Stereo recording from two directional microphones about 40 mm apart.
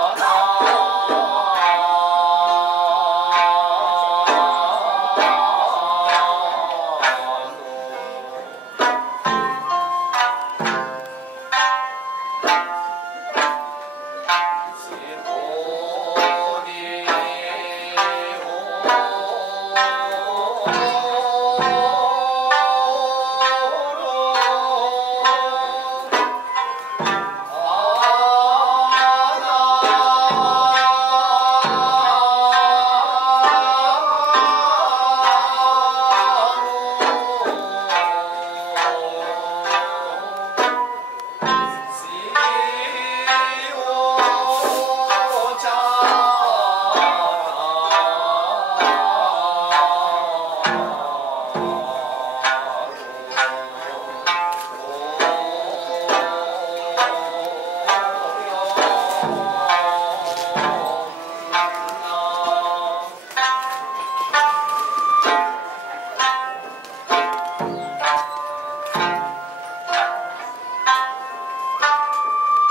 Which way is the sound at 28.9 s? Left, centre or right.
Left.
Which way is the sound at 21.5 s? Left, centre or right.
Left.